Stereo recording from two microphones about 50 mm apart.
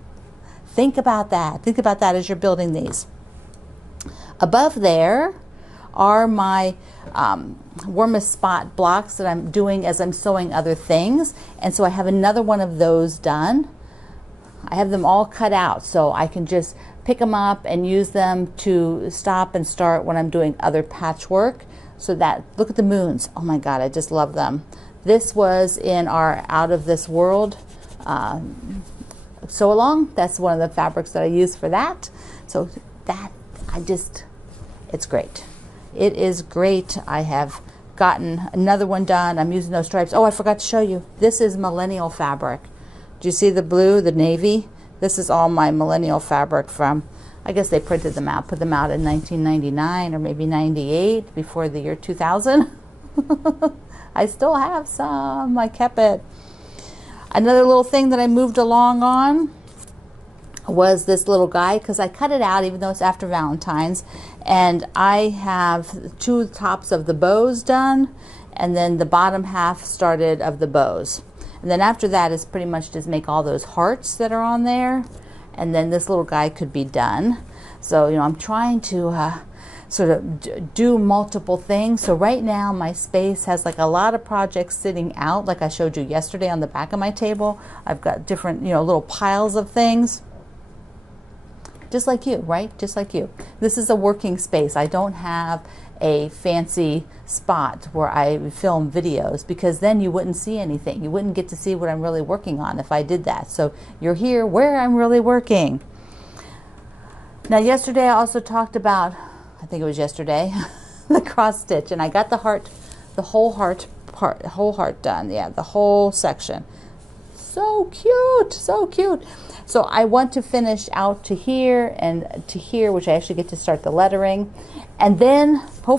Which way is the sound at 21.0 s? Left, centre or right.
Centre.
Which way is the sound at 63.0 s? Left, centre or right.
Centre.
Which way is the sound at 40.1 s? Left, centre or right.
Centre.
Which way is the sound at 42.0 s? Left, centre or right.
Centre.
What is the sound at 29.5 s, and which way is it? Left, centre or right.
A woman's voice, right.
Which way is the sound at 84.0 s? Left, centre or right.
Right.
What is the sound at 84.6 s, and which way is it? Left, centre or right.
A woman's voice, centre.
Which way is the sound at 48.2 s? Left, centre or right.
Centre.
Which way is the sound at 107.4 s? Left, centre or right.
Right.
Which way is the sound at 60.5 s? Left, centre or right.
Centre.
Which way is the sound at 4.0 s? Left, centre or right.
Centre.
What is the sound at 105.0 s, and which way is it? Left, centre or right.
A woman's voice, right.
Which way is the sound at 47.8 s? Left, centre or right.
Centre.